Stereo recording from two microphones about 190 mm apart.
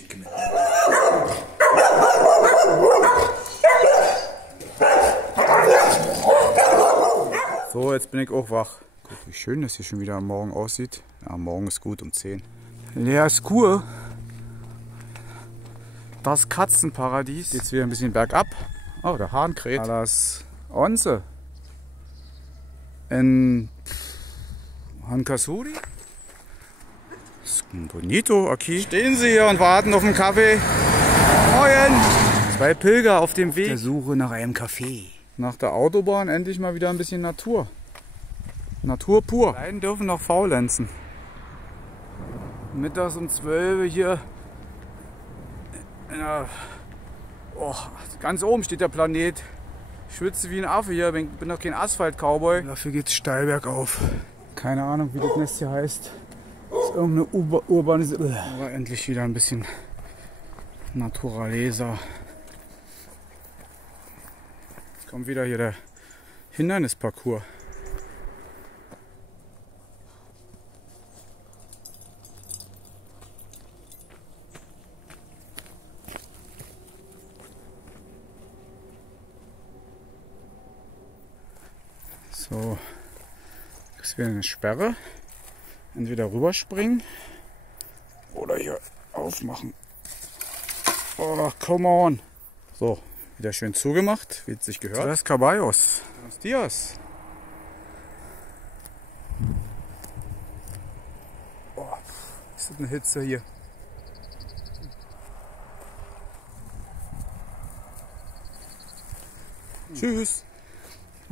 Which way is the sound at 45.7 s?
5° left (ahead or behind).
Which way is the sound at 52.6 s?
5° right (ahead or behind).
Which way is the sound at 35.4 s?
15° left (ahead or behind).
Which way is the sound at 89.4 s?
Centre (ahead or behind).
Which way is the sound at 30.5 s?
50° left (ahead or behind).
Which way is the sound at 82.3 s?
Centre (ahead or behind).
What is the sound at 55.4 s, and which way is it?
Speech, 20° right (ahead or behind).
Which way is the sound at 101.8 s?
15° left (ahead or behind).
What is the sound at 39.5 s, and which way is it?
Speech, 5° left (ahead or behind).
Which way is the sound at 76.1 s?
40° right (ahead or behind).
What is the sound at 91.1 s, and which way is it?
Speech, 15° right (ahead or behind).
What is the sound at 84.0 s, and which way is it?
Speech, 5° right (ahead or behind).